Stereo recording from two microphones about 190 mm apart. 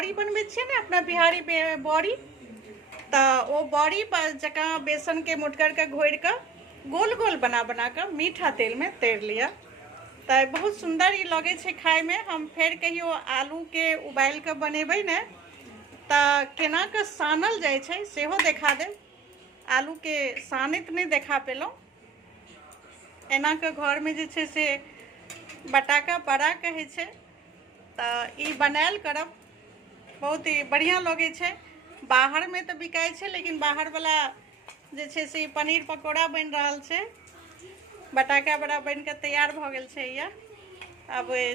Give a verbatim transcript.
बड़ी बनबै छियै ने अपना बिहारी बड़ी, तो वो बड़ी जका बेसन के मुटकर के घोर के गोल गोल बना बना कर मीठा तेल में तर लिया। तो बहुत सुंदर ये लगे छे खाए में। हम फिर कहियो आलू के उबाल के बनेबै ने तो केना के सानल जाय छे सेहो देखा दे। आलू के सानित नहीं देखा पेलो, एना के घर में जे छे से बटाका पड़ा कहे छे। तो ई बनायल करब, बहुत ही बढ़िया लगे छे। बाहर में तो बिकाय छे, लेकिन बाहर वाला जे छे से पनीर पकौड़ा बन रहा छे, बटाका बड़ा बन के तैयार भ गेल छे। या अब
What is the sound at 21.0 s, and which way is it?
A woman's voice, centre (ahead or behind).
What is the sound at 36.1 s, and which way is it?
Speech, 35° left (ahead or behind).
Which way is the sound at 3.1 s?
5° right (ahead or behind).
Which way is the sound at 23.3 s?
5° left (ahead or behind).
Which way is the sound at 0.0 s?
5° right (ahead or behind).